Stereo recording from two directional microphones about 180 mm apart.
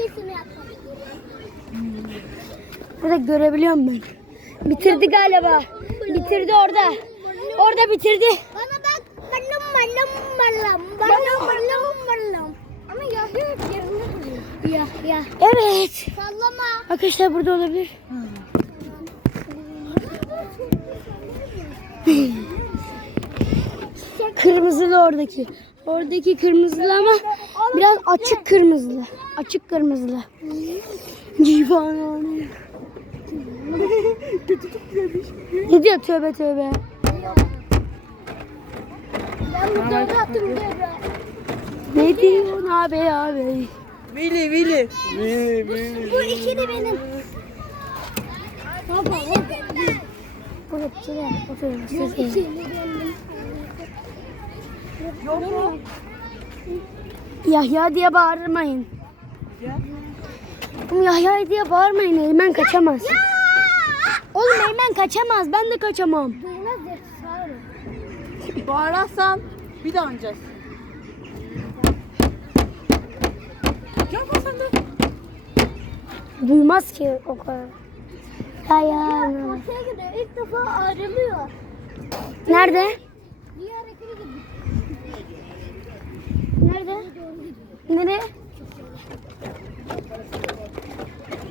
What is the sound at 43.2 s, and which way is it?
Speech, 10° left (ahead or behind).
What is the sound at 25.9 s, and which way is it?
A child's voice, 25° right (ahead or behind).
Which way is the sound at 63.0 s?
60° right (ahead or behind).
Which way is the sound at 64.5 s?
20° right (ahead or behind).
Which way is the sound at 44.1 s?
75° right (ahead or behind).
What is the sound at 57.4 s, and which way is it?
Speech, 20° right (ahead or behind).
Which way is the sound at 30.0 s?
Centre (ahead or behind).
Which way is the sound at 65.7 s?
30° right (ahead or behind).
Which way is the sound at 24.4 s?
20° right (ahead or behind).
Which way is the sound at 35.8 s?
25° right (ahead or behind).